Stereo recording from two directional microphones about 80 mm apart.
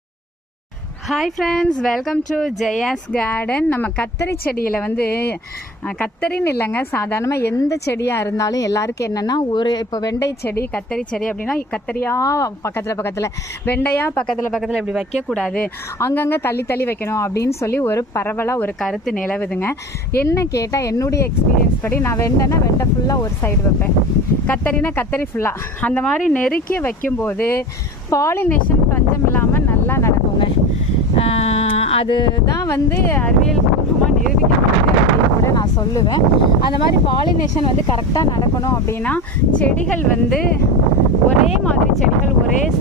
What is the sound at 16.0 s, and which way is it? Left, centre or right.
A woman's voice, left.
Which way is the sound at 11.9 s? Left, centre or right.
Left.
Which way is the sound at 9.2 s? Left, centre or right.
Left.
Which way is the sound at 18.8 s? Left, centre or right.
Centre.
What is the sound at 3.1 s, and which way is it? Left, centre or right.
A woman's voice, centre.